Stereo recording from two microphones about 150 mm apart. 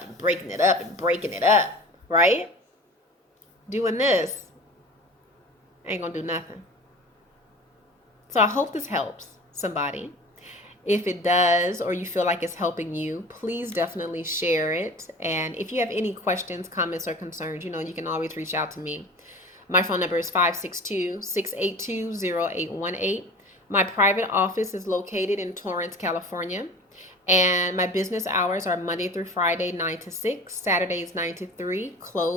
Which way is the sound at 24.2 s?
15° right (ahead or behind).